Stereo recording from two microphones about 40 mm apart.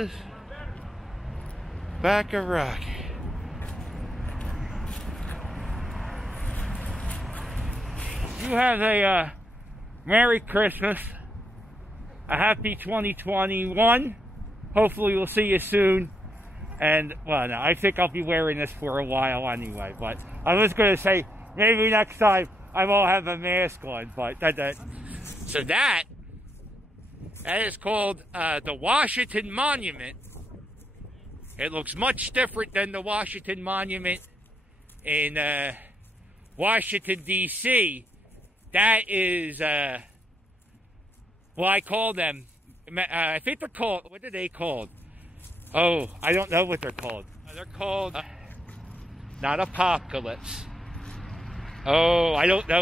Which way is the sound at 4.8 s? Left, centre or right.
Centre.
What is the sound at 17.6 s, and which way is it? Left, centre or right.
Speech, right.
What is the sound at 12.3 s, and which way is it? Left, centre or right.
Speech, right.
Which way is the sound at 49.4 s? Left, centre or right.
Right.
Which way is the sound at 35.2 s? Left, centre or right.
Right.